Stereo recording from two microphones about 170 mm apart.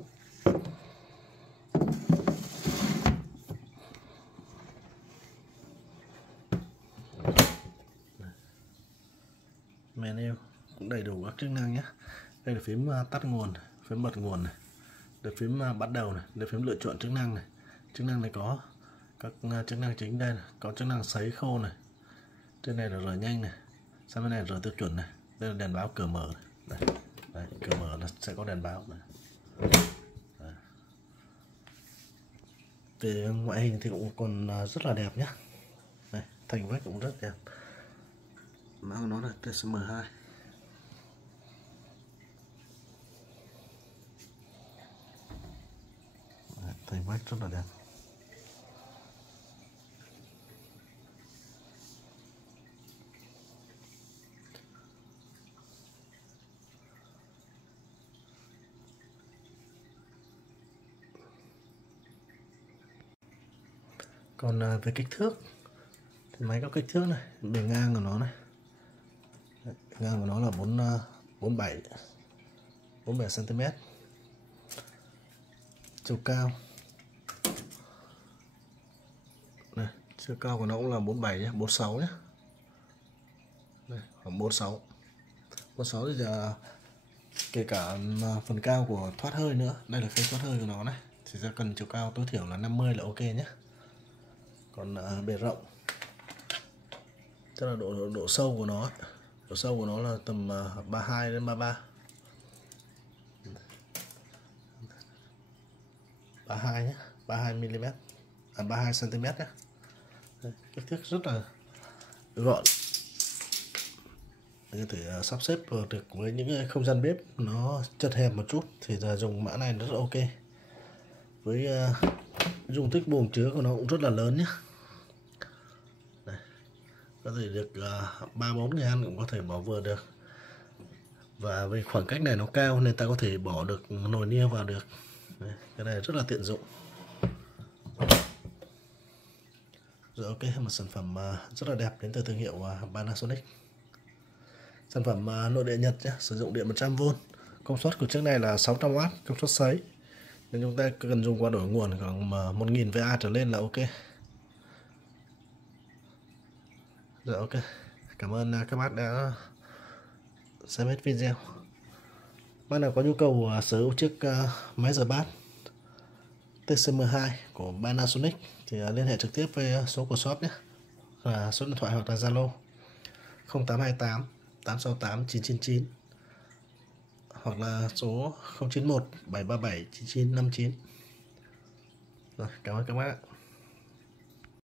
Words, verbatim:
Menu cũng đầy đủ các chức năng nhé. Đây là phím tắt nguồn, phím bật nguồn này, đây phím bắt đầu này, đây phím lựa chọn chức năng này. Chức năng này có các chức năng chính đây này, có chức năng sấy khô này, trên này là rờ nhanh này, sang bên này rờ tiêu chuẩn này, đây là đèn báo cửa mở này. Đây, đây, cửa mở nó sẽ có đèn báo này. Đây. Về ngoại hình thì cũng còn rất là đẹp nhé. Đây, thành vách cũng rất đẹp. Mã của nó là T S M hai. Thành vách rất là đẹp. Còn về kích thước thì máy có kích thước này, bề ngang của nó này, ngang của nó là bốn bốn bảy bốn bảy xăng ti mét, chiều cao này, chiều cao của nó cũng là bốn bảy nhé, bốn sáu nhé, đây khoảng bốn sáu bốn sáu thì giờ kể cả phần cao của thoát hơi nữa, đây là khay thoát hơi của nó này, thì sẽ cần chiều cao tối thiểu là năm mươi là ok nhé. Còn uh, bề rộng tức là độ, độ độ sâu của nó độ sâu của nó là tầm uh, ba mươi hai đến ba mươi ba ba mươi hai nhé, ba mươi hai mi li mét, à ba mươi hai xăng ti mét nhé. Đây, kích thước rất là gọn, có thể uh, sắp xếp được với những không gian bếp nó chật hẹp một chút thì là dùng mã này rất là ok. Với uh, dung tích buồng chứa của nó cũng rất là lớn nhé. Đây, có thể được uh, ba bốn người ăn cũng có thể bỏ vừa được. Và vì khoảng cách này nó cao nên ta có thể bỏ được nồi niêu vào được. Đây, cái này rất là tiện dụng. Rồi ok, một sản phẩm uh, rất là đẹp đến từ thương hiệu uh, Panasonic. Sản phẩm uh, nội địa Nhật nhé, sử dụng điện một trăm vôn. Công suất của chiếc này là sáu trăm oát, công suất sấy. Nên chúng ta cần dùng qua đổi nguồn khoảng một nghìn vê a trở lên là ok. Rồi ok. Cảm ơn các bác đã xem hết video. Bác nào có nhu cầu sở hữu chiếc máy rửa bát T S M hai của Panasonic thì liên hệ trực tiếp với số của shop nhé. Và số điện thoại hoặc là Zalo không tám hai tám tám sáu tám chín chín chín hoặc là số không chín một bảy ba bảy chín chín năm chín. Rồi, cảm ơn các bác.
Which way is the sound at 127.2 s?
Centre (ahead or behind).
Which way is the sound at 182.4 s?
10° left (ahead or behind).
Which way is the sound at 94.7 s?
10° left (ahead or behind).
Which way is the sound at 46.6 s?
15° left (ahead or behind).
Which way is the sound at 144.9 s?
5° left (ahead or behind).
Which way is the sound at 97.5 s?
25° left (ahead or behind).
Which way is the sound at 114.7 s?
15° left (ahead or behind).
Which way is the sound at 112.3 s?
20° left (ahead or behind).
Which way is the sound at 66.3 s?
10° left (ahead or behind).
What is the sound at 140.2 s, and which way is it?
A man's voice, centre (ahead or behind).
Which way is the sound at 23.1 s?
5° left (ahead or behind).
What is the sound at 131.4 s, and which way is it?
Speech, 5° left (ahead or behind).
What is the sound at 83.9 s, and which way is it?
Speech, 20° left (ahead or behind).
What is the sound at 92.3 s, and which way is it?
Speech, 5° left (ahead or behind).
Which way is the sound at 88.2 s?
20° left (ahead or behind).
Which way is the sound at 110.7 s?
5° left (ahead or behind).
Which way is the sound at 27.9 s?
5° left (ahead or behind).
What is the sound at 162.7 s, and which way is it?
Speech, 10° left (ahead or behind).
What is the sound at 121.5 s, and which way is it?
Speech, 15° left (ahead or behind).